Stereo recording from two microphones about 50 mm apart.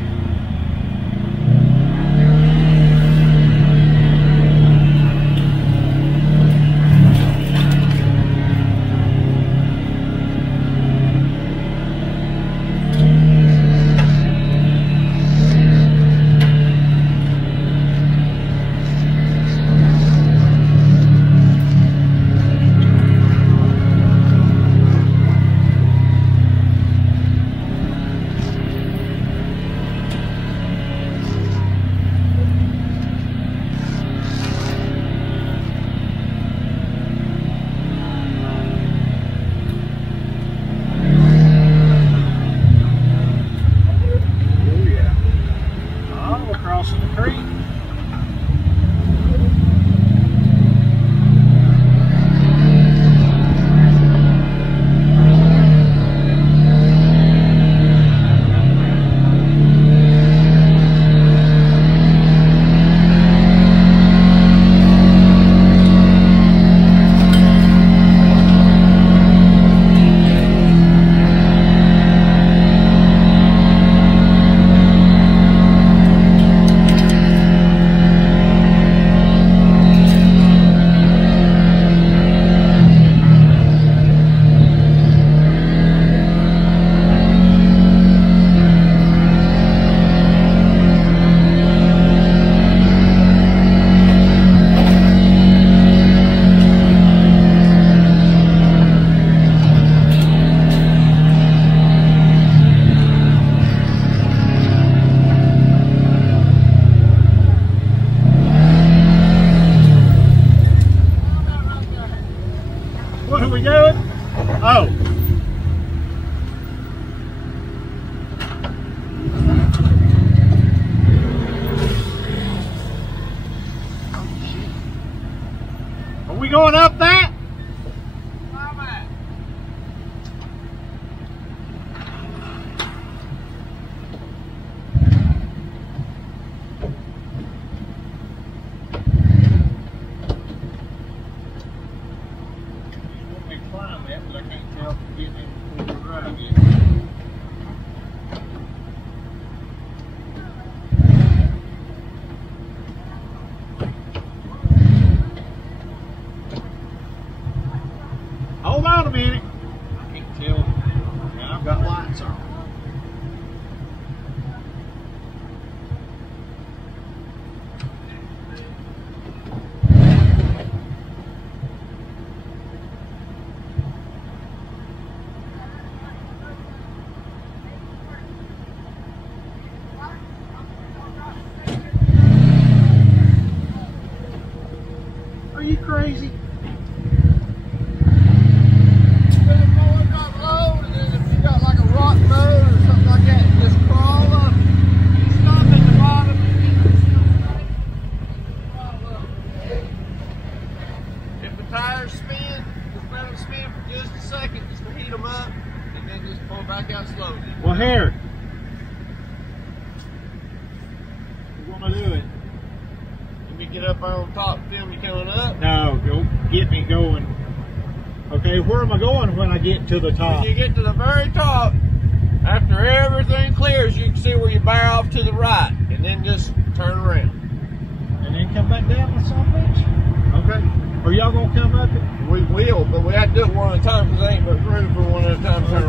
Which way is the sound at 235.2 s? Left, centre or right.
Left.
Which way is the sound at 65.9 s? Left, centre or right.
Centre.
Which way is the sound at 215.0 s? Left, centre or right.
Left.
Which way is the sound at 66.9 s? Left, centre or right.
Right.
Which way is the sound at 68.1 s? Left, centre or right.
Right.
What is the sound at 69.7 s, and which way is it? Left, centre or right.
Music, centre.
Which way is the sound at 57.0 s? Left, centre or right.
Centre.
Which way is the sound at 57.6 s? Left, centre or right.
Centre.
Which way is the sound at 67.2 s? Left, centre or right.
Centre.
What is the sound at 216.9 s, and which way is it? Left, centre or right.
Speech, left.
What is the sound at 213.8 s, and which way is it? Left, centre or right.
Speech, left.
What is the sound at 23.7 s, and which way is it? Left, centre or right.
Music, centre.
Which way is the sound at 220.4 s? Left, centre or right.
Left.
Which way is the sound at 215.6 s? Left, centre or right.
Left.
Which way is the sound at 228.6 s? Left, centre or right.
Left.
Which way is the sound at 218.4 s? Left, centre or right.
Left.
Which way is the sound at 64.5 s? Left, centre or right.
Centre.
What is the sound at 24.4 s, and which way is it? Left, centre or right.
Vehicle, centre.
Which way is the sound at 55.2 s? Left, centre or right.
Centre.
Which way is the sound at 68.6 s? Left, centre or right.
Centre.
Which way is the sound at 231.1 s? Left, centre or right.
Left.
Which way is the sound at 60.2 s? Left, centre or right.
Right.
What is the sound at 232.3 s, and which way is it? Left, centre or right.
Speech, left.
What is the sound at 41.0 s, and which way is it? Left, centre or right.
Vehicle, centre.